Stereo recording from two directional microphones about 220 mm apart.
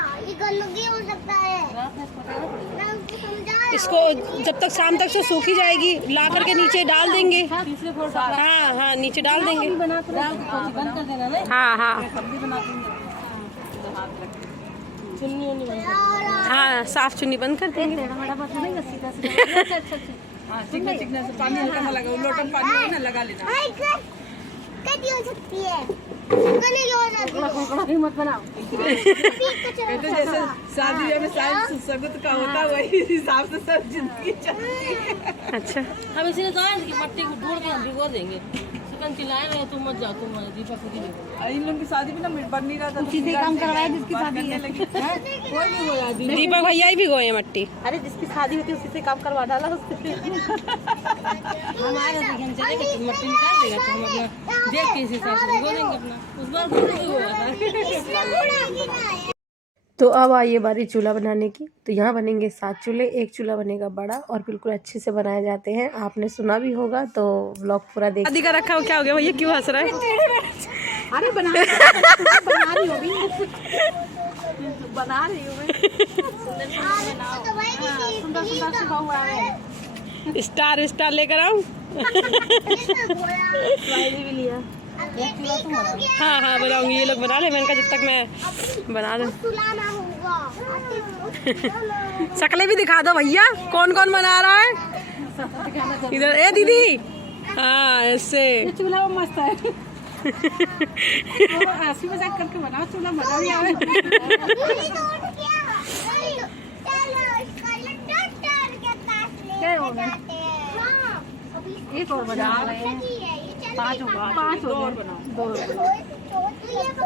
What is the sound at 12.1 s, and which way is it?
A woman's voice, 15° left (ahead or behind).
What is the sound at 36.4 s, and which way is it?
A woman's voice, 50° left (ahead or behind).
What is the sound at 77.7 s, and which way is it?
A woman's voice, 15° left (ahead or behind).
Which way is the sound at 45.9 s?
15° left (ahead or behind).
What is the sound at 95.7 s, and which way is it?
Speech, 30° left (ahead or behind).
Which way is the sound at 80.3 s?
25° left (ahead or behind).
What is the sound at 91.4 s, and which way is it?
A woman's voice, 10° left (ahead or behind).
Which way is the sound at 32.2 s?
45° left (ahead or behind).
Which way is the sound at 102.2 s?
45° left (ahead or behind).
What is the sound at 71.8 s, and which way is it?
A woman's voice, 15° left (ahead or behind).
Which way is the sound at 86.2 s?
30° left (ahead or behind).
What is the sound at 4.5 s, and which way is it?
Speech, 35° left (ahead or behind).